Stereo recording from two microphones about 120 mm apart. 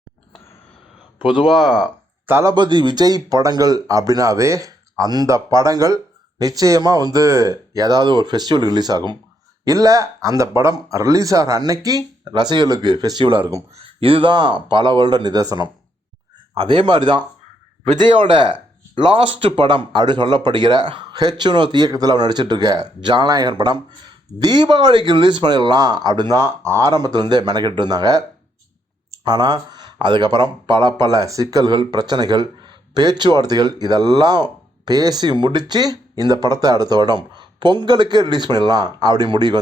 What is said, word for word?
பொதுவாக தளபதி விஜய் படங்கள் அப்படின்னாவே அந்த படங்கள் நிச்சயமாக வந்து ஏதாவது ஒரு ஃபெஸ்டிவல் ரிலீஸ் ஆகும், இல்லை அந்த படம் ரிலீஸ் ஆகிற அன்னைக்கு ரசிகர்களுக்கு ஃபெஸ்டிவலாக இருக்கும். இதுதான் பல வருட நிதர்சனம். அதே மாதிரி தான் விஜயோட லாஸ்ட் படம் அப்படின்னு சொல்லப்படுகிற ஹெச் வினோத் இயக்கத்தில் அவர் நடிச்சிட்ருக்க ஜனநாயகன் படம் தீபாவளிக்கு ரிலீஸ் பண்ணிடலாம் அப்படின்னு தான் ஆரம்பத்துலேருந்தே மெனக்கிட்டு இருந்தாங்க. ஆனால் அதுக்கப்புறம் பல பல சிக்கல்கள், பிரச்சனைகள், பேச்சுவார்த்தைகள் இதெல்லாம் பேசி முடித்து இந்த படத்தை அடுத்த வருடம் பொங்கலுக்கு ரிலீஸ் பண்ணிடலாம் அப்படி முடிவு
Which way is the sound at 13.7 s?
50° right (ahead or behind).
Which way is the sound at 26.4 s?
25° right (ahead or behind).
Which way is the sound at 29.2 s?
35° right (ahead or behind).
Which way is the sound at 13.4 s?
25° right (ahead or behind).